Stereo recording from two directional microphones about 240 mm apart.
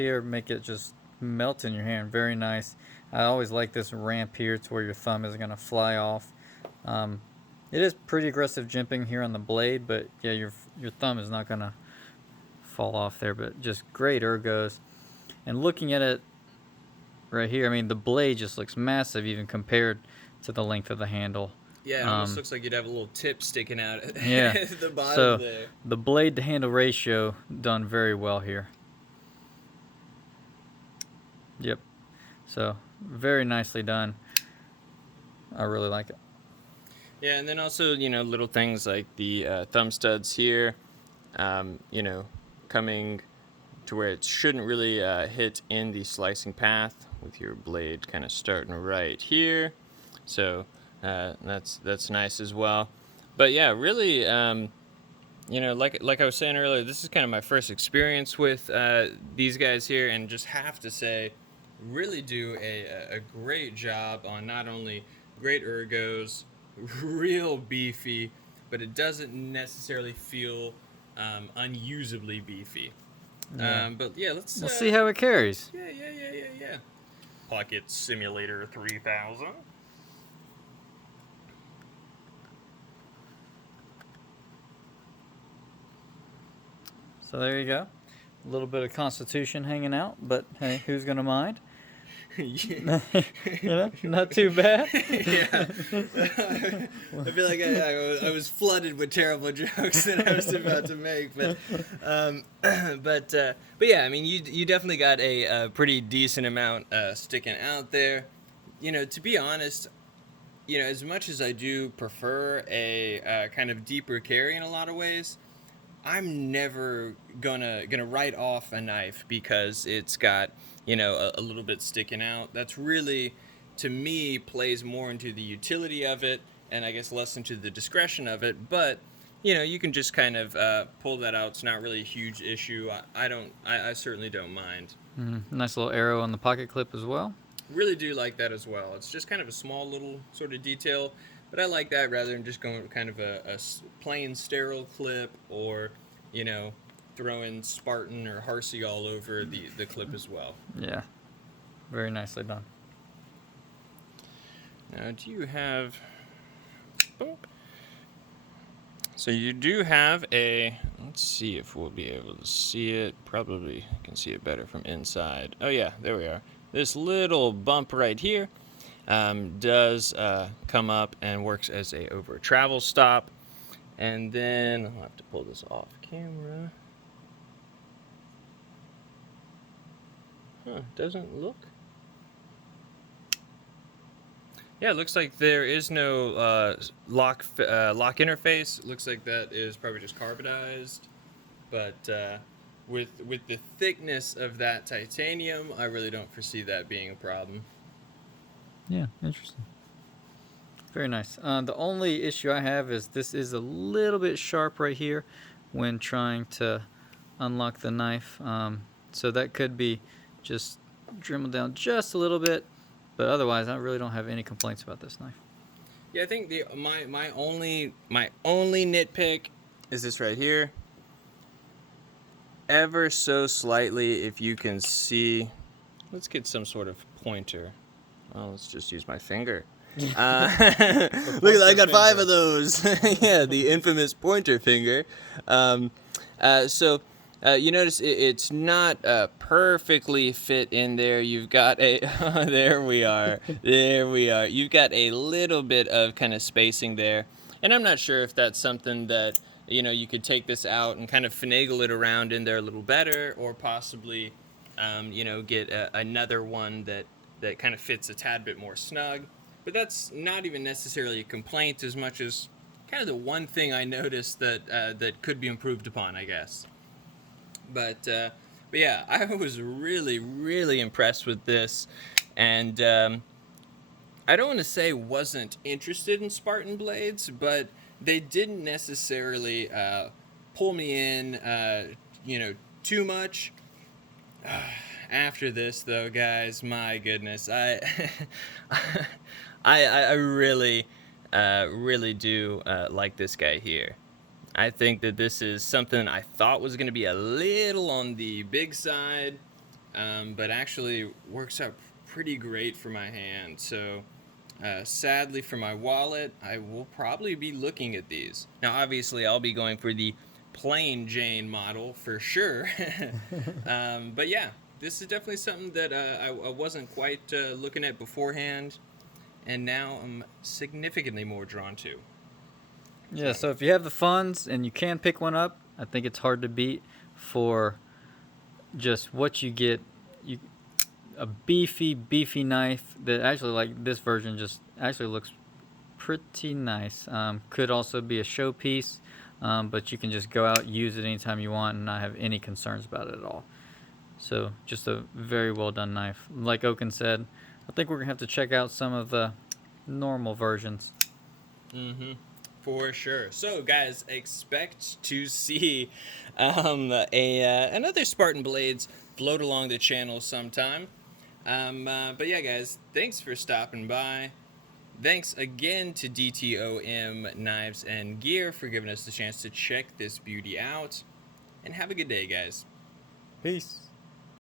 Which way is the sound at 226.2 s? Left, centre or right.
Right.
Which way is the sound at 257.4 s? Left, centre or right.
Right.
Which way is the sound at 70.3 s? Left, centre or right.
Right.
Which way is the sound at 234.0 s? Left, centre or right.
Centre.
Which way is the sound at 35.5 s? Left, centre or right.
Centre.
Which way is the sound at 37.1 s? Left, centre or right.
Right.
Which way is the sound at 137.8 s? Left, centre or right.
Right.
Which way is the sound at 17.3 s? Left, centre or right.
Centre.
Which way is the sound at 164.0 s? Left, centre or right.
Right.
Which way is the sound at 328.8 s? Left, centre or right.
Centre.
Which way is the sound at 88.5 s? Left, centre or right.
Centre.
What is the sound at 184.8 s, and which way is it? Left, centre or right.
Speech, right.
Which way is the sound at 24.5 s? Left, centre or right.
Right.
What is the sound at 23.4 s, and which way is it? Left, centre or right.
Speech, right.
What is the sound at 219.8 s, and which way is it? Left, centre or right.
Speech, centre.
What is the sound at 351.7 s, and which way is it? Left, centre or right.
Speech, right.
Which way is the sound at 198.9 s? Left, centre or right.
Centre.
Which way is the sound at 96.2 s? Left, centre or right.
Right.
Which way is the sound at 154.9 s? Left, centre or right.
Right.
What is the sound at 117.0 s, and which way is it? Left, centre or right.
Speech, right.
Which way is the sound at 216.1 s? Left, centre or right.
Right.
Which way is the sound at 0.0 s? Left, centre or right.
Centre.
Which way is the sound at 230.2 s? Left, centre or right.
Centre.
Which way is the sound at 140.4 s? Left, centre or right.
Right.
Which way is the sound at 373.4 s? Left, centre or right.
Centre.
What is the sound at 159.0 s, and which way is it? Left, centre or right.
Speech, right.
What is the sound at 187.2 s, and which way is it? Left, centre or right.
A man's voice, right.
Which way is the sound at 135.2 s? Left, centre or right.
Centre.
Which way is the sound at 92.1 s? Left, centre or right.
Right.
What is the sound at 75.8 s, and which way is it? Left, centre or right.
Speech, right.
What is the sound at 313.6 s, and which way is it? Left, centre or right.
Speech, right.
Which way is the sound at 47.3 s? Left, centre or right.
Centre.